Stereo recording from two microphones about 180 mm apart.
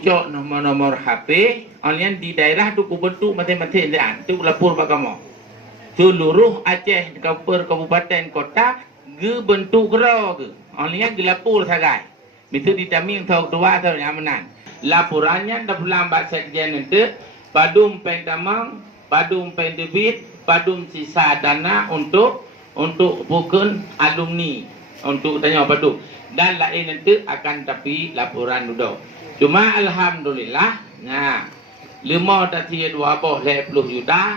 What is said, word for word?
Jok nomor-nomor H P, online di daerah tu kubentuk mati-mati dan tu lapor bagaimana. Seluruh Aceh, kabupaten, kota, ge bentuk kera ke. Online ge lapor sagai. Mitu ditami tahu tua tahu nyamanan. Laporannya dah lambat sekjen itu, padum pentamang, padum pendebit, padum sisa dana untuk untuk bukan alumni, untuk tanya padum. Dan lain itu akan tapi laporan dulu. Cuma alhamdulillah, nah, lima dari dua boleh puluh juta.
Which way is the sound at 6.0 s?
40° right (ahead or behind).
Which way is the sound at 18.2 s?
30° right (ahead or behind).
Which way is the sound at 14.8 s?
30° right (ahead or behind).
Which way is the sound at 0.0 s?
50° right (ahead or behind).